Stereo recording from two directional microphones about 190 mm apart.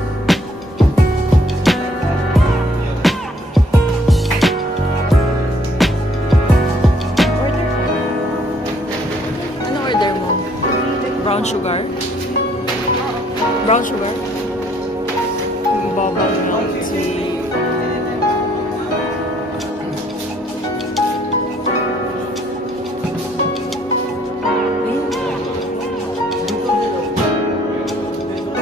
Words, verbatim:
Brown sugar? Brown sugar? Boba milk tea.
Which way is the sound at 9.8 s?
25° left (ahead or behind).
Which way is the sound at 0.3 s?
Centre (ahead or behind).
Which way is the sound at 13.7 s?
35° left (ahead or behind).